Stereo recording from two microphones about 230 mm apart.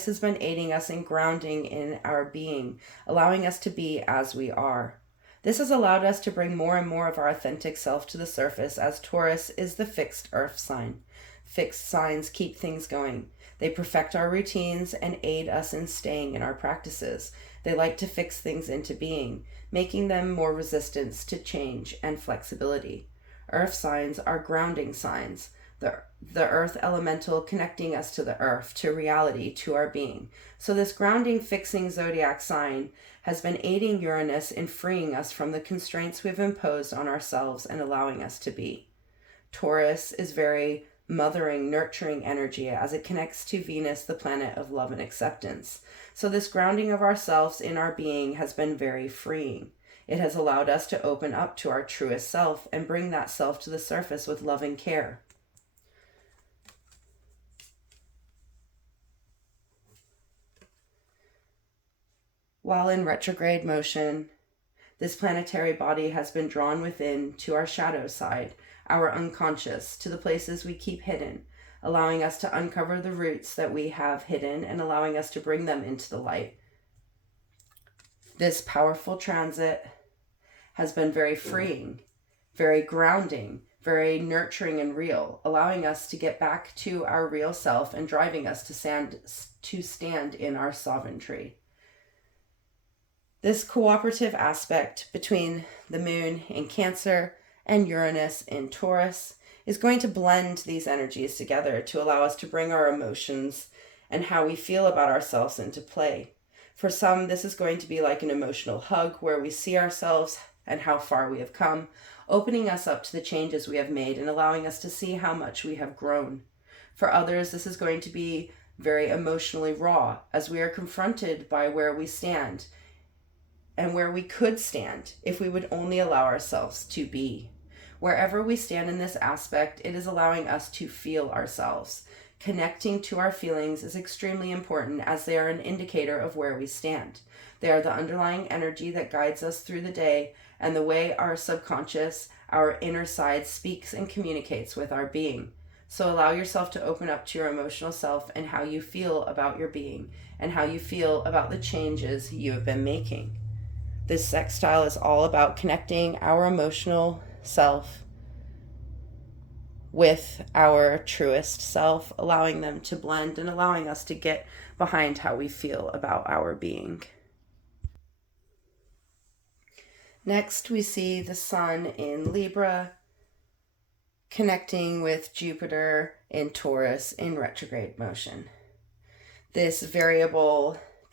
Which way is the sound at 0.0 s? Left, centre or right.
Right.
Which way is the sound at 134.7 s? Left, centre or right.
Right.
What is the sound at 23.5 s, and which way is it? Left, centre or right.
Speech, right.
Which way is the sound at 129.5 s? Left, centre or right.
Right.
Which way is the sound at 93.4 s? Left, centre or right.
Right.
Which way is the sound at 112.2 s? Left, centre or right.
Right.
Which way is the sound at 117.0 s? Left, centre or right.
Right.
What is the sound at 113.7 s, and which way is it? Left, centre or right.
Speech, right.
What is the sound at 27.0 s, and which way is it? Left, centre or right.
Speech, right.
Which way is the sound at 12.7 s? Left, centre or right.
Right.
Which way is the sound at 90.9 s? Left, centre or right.
Right.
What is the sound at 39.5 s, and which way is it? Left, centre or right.
Speech, right.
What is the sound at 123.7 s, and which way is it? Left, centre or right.
Speech, right.